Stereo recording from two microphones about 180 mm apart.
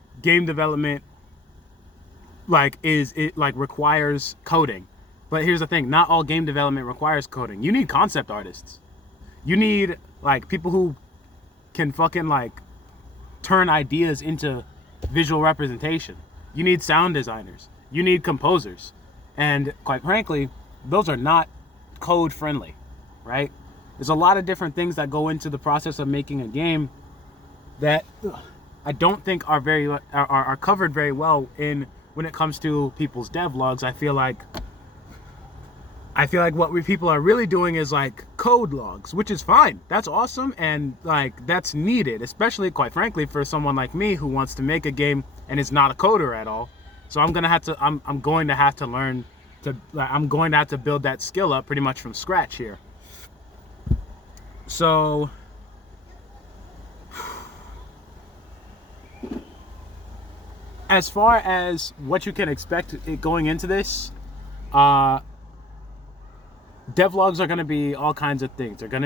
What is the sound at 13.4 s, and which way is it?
Speech, 10° left (ahead or behind).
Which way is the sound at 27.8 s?
5° left (ahead or behind).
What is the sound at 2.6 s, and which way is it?
Speech, 10° left (ahead or behind).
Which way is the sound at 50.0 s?
15° left (ahead or behind).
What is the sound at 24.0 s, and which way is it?
Speech, 10° left (ahead or behind).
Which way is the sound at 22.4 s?
15° left (ahead or behind).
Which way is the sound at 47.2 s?
10° left (ahead or behind).